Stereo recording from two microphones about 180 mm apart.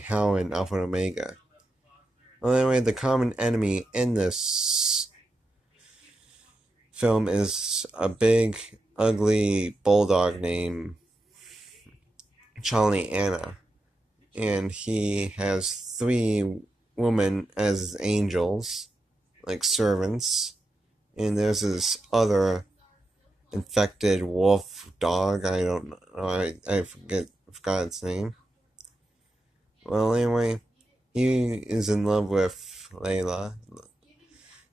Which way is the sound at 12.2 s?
Centre (ahead or behind).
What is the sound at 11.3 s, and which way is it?
Snake, centre (ahead or behind).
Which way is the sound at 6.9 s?
5° right (ahead or behind).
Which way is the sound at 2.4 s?
5° right (ahead or behind).